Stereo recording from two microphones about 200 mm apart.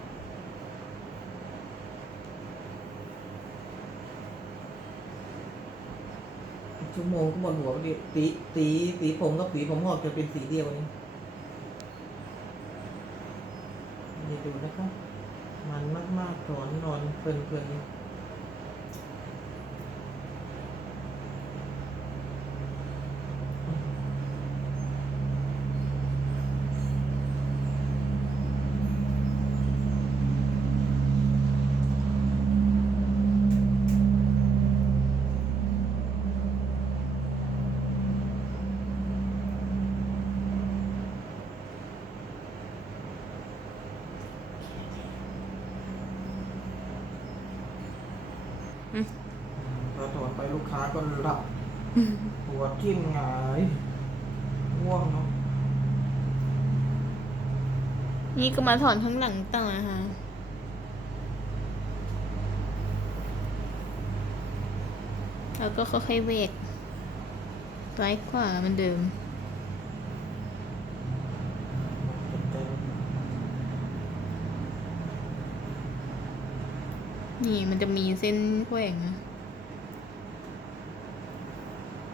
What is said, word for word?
ชั่วโมงก็หมดหัวดิสีสีสีผมกับสีผมหอกจะเป็นสีเดียวนี้นี่ดูนะคะมันมากๆถอนนอนเพลินๆพอถอนไปลูกค้าก็หลับหัวทิ่มหงายง่วงเนาะนี่ก็มาถอนข้างหลังต่อนะคะแล้วก็ค่อยๆเวกซ้ายขวาเหมือนเดิมนี่มันจะมีเส้นแหว่งนะ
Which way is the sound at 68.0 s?
50° left (ahead or behind).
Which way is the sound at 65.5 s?
35° left (ahead or behind).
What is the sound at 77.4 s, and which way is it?
A woman's voice, 50° left (ahead or behind).